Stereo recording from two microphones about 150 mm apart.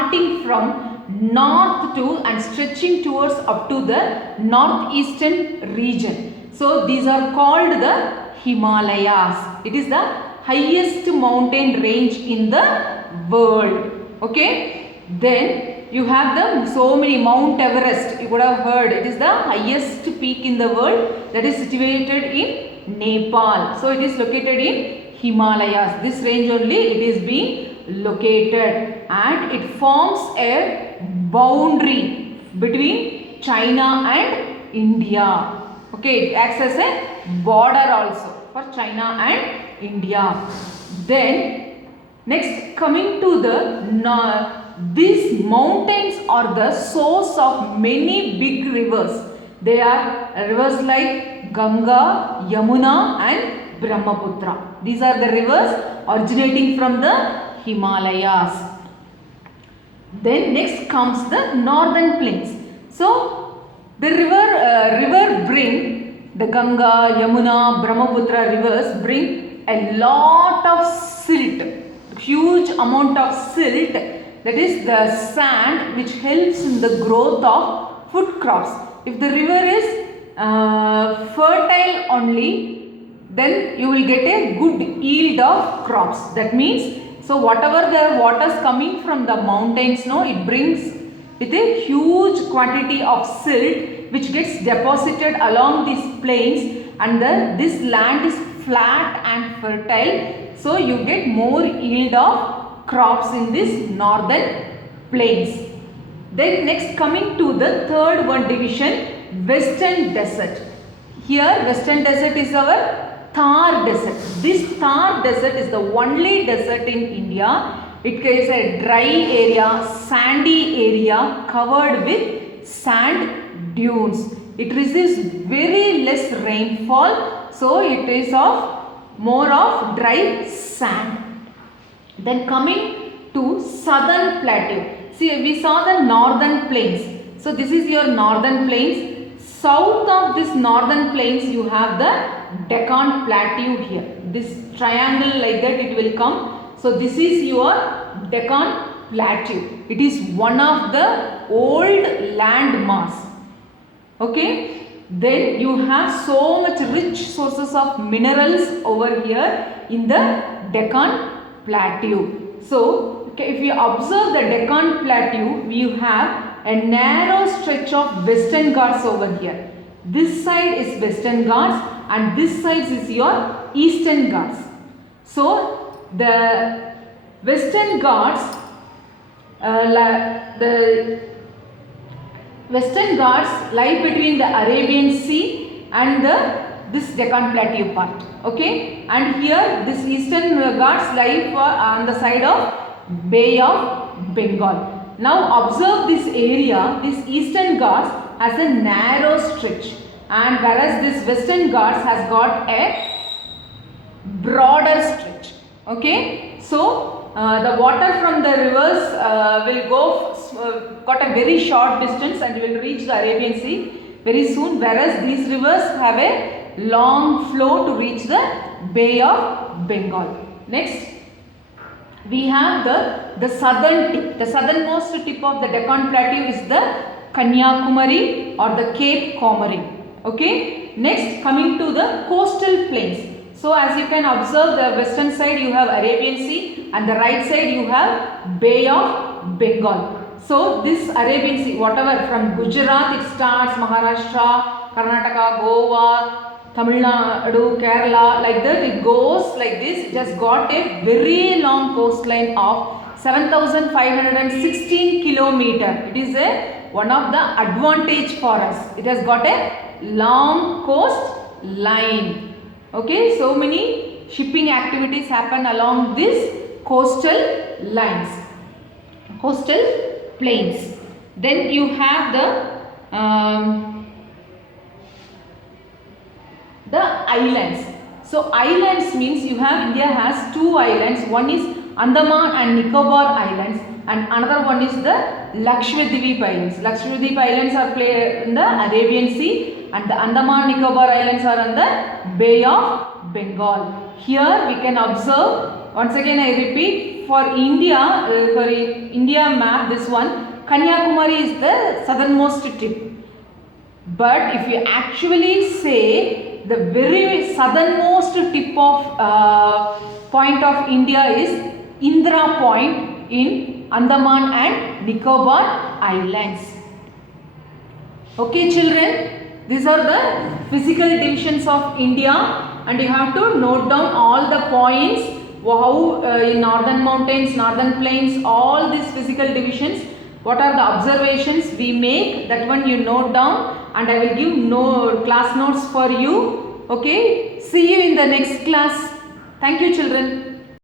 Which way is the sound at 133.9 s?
35° right (ahead or behind).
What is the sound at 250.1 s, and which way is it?
A woman's voice, 30° right (ahead or behind).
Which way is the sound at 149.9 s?
40° right (ahead or behind).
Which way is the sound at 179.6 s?
30° right (ahead or behind).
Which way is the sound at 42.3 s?
35° right (ahead or behind).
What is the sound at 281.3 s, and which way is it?
A woman's voice, 35° right (ahead or behind).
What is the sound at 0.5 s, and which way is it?
A woman's voice, 35° right (ahead or behind).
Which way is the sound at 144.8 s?
35° right (ahead or behind).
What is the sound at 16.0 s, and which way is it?
A woman's voice, 35° right (ahead or behind).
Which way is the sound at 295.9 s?
35° right (ahead or behind).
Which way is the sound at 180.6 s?
30° right (ahead or behind).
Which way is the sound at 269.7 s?
35° right (ahead or behind).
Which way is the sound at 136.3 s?
40° right (ahead or behind).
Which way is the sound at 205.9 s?
40° right (ahead or behind).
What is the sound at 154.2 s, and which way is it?
A woman's voice, 35° right (ahead or behind).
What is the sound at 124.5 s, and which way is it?
A woman's voice, 35° right (ahead or behind).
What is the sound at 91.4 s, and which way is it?
A woman's voice, 35° right (ahead or behind).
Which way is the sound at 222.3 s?
35° right (ahead or behind).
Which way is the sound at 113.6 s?
35° right (ahead or behind).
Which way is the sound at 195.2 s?
35° right (ahead or behind).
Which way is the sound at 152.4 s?
35° right (ahead or behind).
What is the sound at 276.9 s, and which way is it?
A woman's voice, 40° right (ahead or behind).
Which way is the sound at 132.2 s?
30° right (ahead or behind).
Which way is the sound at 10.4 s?
35° right (ahead or behind).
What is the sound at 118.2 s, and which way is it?
A woman's voice, 35° right (ahead or behind).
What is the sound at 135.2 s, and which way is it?
A woman's voice, 35° right (ahead or behind).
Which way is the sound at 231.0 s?
35° right (ahead or behind).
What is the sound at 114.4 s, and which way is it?
A woman's voice, 35° right (ahead or behind).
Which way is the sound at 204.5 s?
35° right (ahead or behind).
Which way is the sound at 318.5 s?
40° right (ahead or behind).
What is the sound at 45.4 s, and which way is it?
A woman's voice, 35° right (ahead or behind).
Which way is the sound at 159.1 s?
30° right (ahead or behind).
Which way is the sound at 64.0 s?
35° right (ahead or behind).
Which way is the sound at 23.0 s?
35° right (ahead or behind).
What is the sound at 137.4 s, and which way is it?
A woman's voice, 35° right (ahead or behind).